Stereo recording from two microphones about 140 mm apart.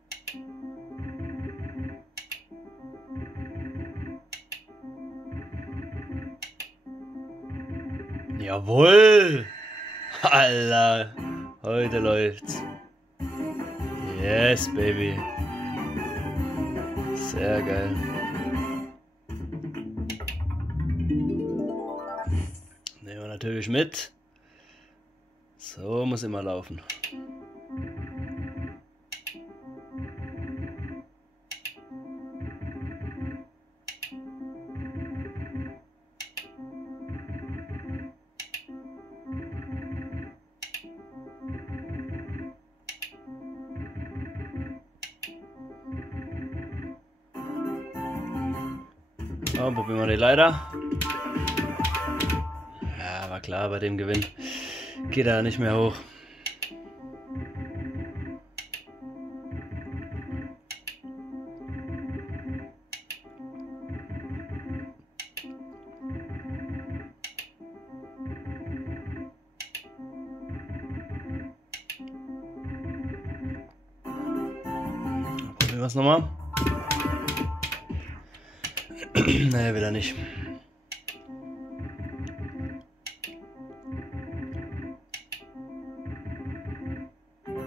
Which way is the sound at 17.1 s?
10° left (ahead or behind).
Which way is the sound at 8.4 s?
5° right (ahead or behind).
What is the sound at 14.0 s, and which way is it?
Music, centre (ahead or behind).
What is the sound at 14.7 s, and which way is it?
Speech, centre (ahead or behind).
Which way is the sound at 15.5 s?
15° left (ahead or behind).